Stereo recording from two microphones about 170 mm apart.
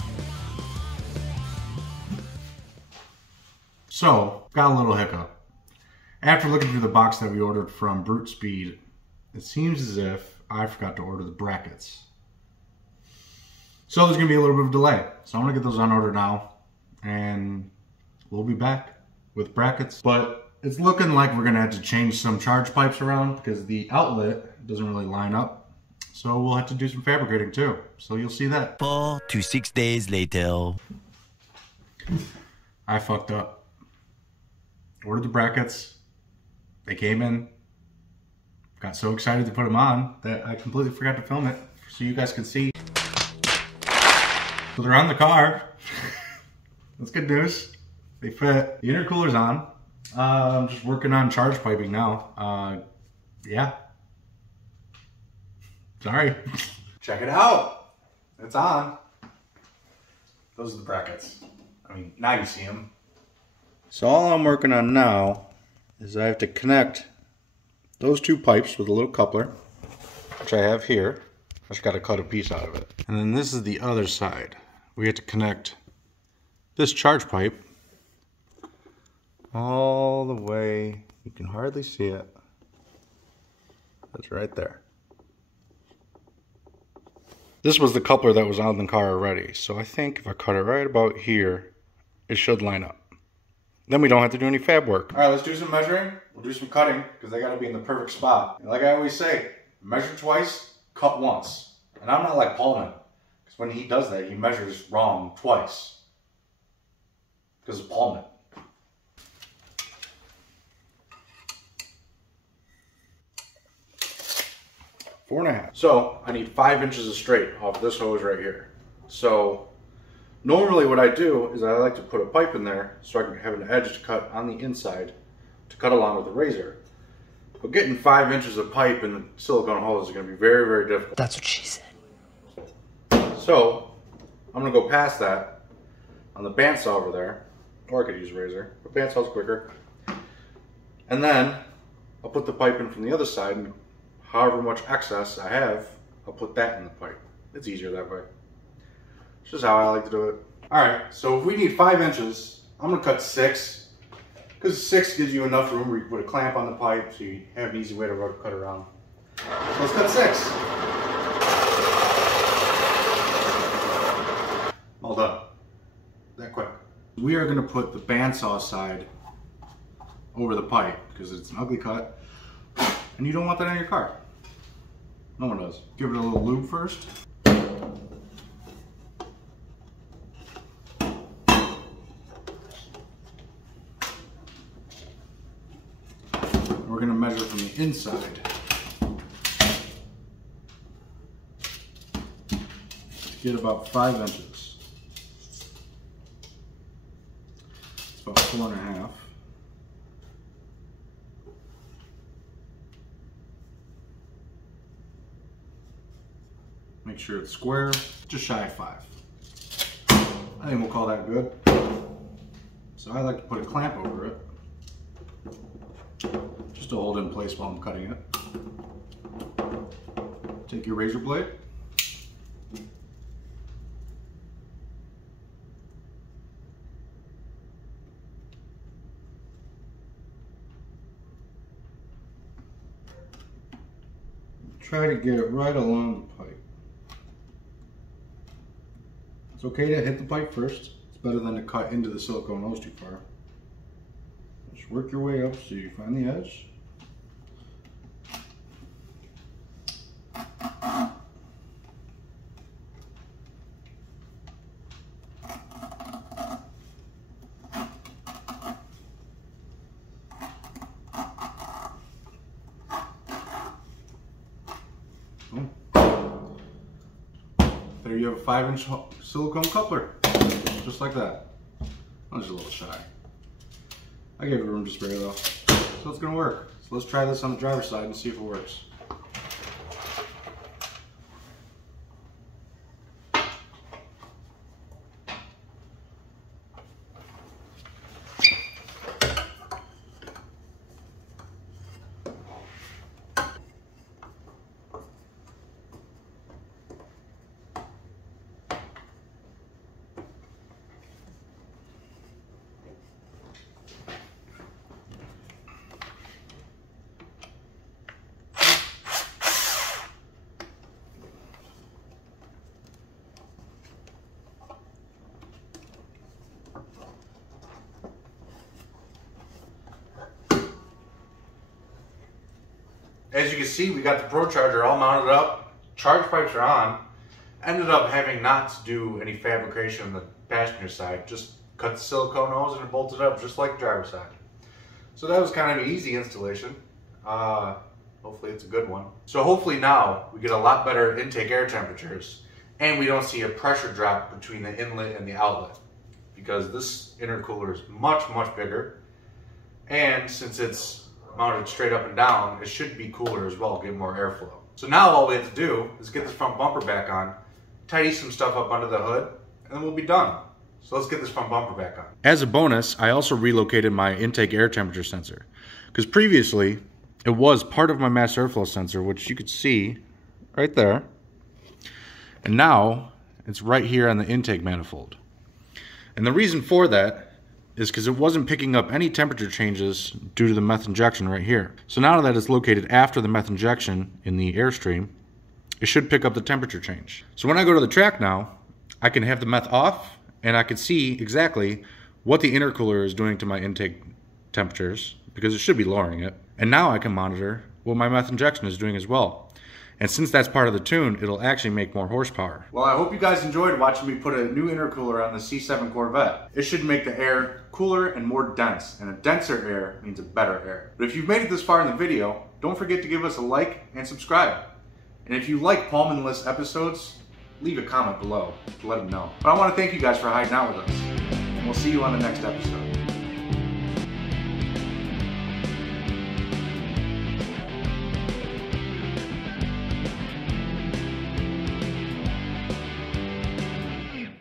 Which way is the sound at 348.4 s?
5° left (ahead or behind).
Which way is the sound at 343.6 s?
5° left (ahead or behind).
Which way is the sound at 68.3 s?
30° right (ahead or behind).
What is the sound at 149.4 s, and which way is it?
Speech, 5° left (ahead or behind).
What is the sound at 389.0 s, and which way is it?
Speech, 10° left (ahead or behind).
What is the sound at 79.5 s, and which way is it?
Speech, 5° left (ahead or behind).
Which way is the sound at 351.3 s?
5° left (ahead or behind).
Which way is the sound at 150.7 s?
20° right (ahead or behind).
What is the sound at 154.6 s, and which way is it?
A man's voice, 25° right (ahead or behind).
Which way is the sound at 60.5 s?
10° left (ahead or behind).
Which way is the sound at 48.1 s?
5° left (ahead or behind).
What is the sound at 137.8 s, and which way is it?
Speech, 10° left (ahead or behind).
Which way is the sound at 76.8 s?
Centre (ahead or behind).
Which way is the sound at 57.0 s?
15° left (ahead or behind).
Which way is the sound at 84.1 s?
15° left (ahead or behind).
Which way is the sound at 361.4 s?
5° left (ahead or behind).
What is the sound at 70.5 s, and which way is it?
Speech, 15° right (ahead or behind).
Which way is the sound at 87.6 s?
10° right (ahead or behind).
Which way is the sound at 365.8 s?
10° left (ahead or behind).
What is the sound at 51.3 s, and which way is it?
Speech, centre (ahead or behind).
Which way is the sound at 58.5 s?
20° left (ahead or behind).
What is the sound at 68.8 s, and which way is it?
Speech, 30° right (ahead or behind).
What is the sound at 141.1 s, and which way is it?
Speech, 5° left (ahead or behind).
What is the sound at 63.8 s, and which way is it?
Speech, 25° right (ahead or behind).